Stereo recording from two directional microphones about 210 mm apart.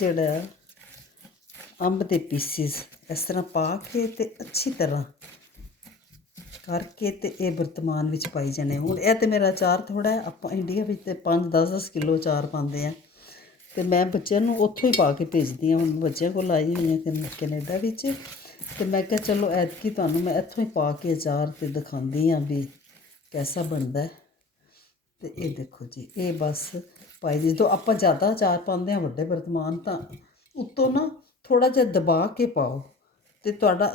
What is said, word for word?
ਜਿਹੜਾ ਅੰਬ ਦੇ ਪੀਸਿਸ ਇਸ ਤਰ੍ਹਾਂ ਪਾ ਕੇ ਤੇ ਅੱਛੀ ਤਰ੍ਹਾਂ ਕਰਕੇ ਤੇ ਇਹ ਬਰਤਮਾਨ ਵਿੱਚ ਪਾਈ ਜਾਣੇ। ਹੁਣ ਇਹ ਤੇ ਮੇਰਾ ਅਚਾਰ ਥੋੜ੍ਹਾ, ਆਪਾਂ ਇੰਡੀਆ ਵਿੱਚ ਤੇ ਪੰਜ ਦਸ ਦਸ ਕਿਲੋ ਅਚਾਰ ਪਾਉਂਦੇ ਆ, ਤੇ ਮੈਂ ਬੱਚਿਆਂ ਨੂੰ ਉੱਥੋਂ ਹੀ ਪਾ ਕੇ ਭੇਜਦੀ ਹਾਂ। ਹੁਣ ਬੱਚਿਆਂ ਕੋਲ ਆਈ ਹੋਈ ਹਾਂ ਕੈਨੇਡਾ ਵਿੱਚ, ਤੇ ਮੈਂ ਕਿਹਾ ਚਲੋ ਐਤਕੀ ਤੁਹਾਨੂੰ ਮੈਂ ਇੱਥੋਂ ਹੀ ਪਾ ਕੇ ਅਚਾਰ ਤੇ ਦਿਖਾਉਂਦੀ ਹਾਂ ਵੀ ਕੈਸਾ ਬਣਦਾ। ਤੇ ਇਹ ਦੇਖੋ ਜੀ, ਇਹ ਬਸ ਪਾਈ ਜੀ। ਜਦੋਂ ਆਪਾਂ ਜ਼ਿਆਦਾ ਅਚਾਰ ਪਾਉਂਦੇ ਹਾਂ ਵੱਡੇ ਬਰਤਮਾਨ, ਤਾਂ ਉੱਤੋਂ ਨਾ ਥੋੜ੍ਹਾ ਜਿਹਾ ਦਬਾ ਕੇ ਪਾਓ ਤੇ ਤੁਹਾਡਾ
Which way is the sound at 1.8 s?
45° left (ahead or behind).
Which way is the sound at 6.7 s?
45° left (ahead or behind).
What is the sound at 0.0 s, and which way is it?
Speech, 45° left (ahead or behind).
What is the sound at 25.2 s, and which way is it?
Speech, 45° left (ahead or behind).